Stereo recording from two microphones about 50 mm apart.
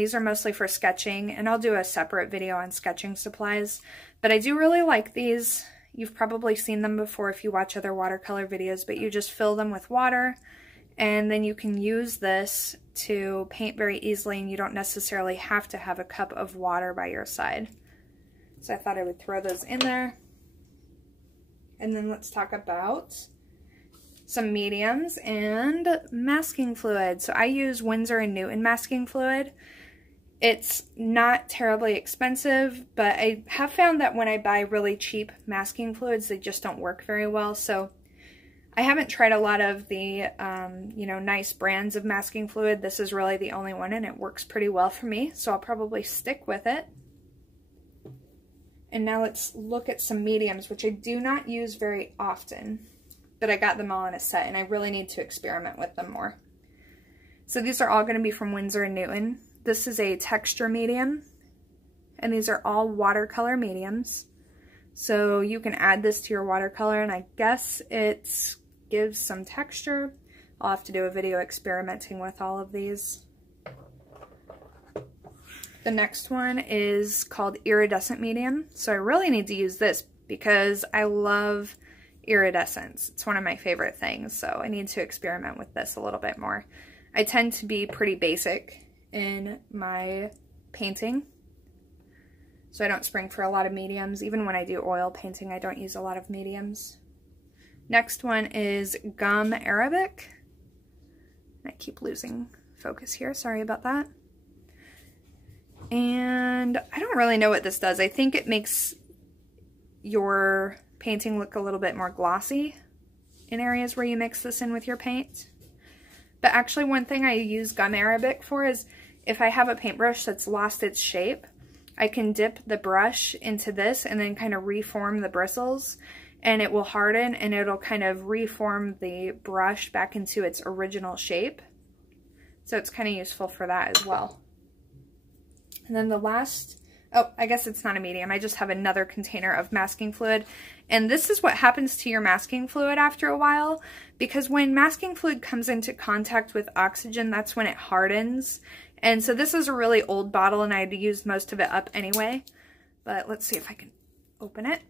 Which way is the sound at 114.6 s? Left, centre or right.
Right.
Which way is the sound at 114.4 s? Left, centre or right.
Centre.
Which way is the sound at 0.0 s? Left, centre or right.
Centre.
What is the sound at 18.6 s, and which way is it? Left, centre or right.
Speech, left.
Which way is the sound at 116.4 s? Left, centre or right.
Right.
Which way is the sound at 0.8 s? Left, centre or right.
Centre.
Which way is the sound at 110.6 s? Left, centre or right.
Centre.